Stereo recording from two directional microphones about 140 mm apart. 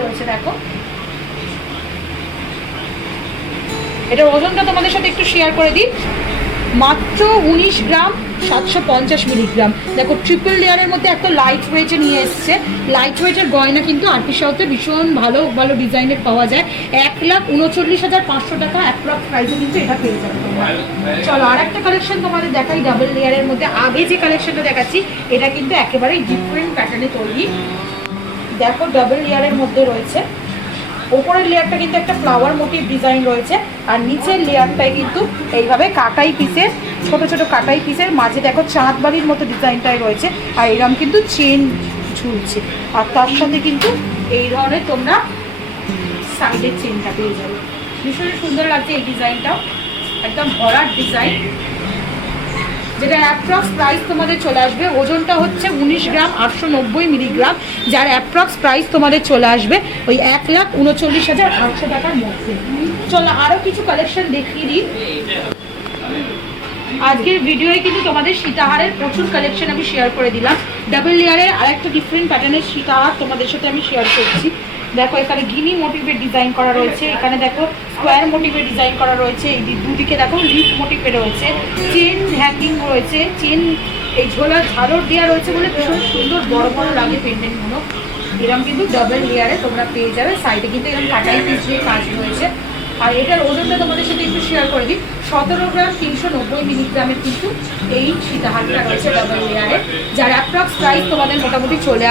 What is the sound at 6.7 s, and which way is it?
A woman's voice, 25° right (ahead or behind).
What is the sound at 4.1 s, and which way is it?
Speech, centre (ahead or behind).